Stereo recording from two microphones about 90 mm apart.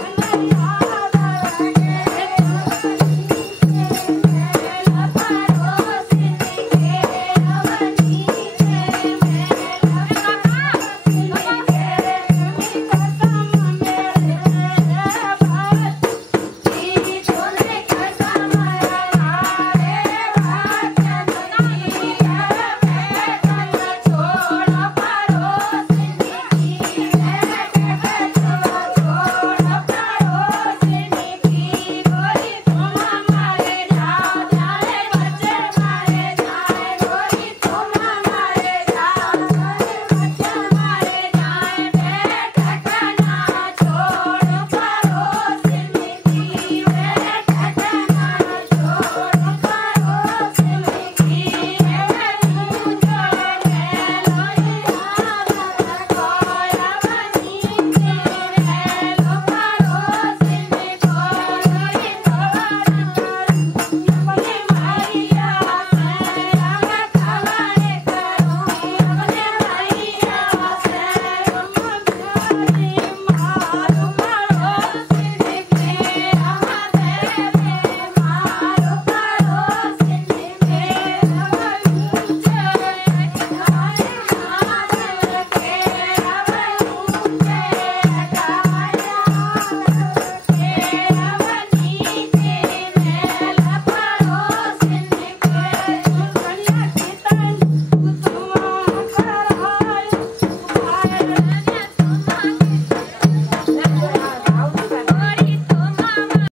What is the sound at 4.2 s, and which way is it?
Music, 20° left (ahead or behind).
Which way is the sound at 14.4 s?
15° left (ahead or behind).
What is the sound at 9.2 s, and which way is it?
Music, 15° left (ahead or behind).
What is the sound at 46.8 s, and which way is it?
Music, 15° left (ahead or behind).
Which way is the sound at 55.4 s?
15° left (ahead or behind).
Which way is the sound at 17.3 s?
25° left (ahead or behind).